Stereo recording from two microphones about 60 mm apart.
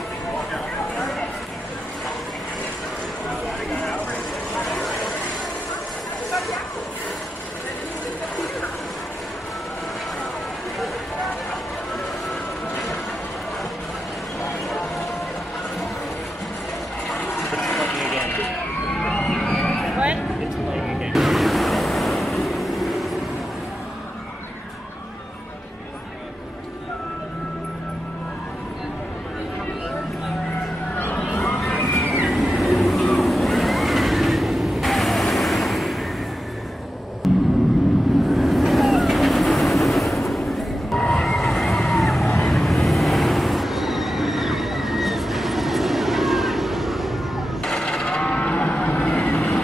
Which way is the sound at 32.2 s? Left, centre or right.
Centre.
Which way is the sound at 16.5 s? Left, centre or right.
Centre.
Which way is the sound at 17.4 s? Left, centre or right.
Centre.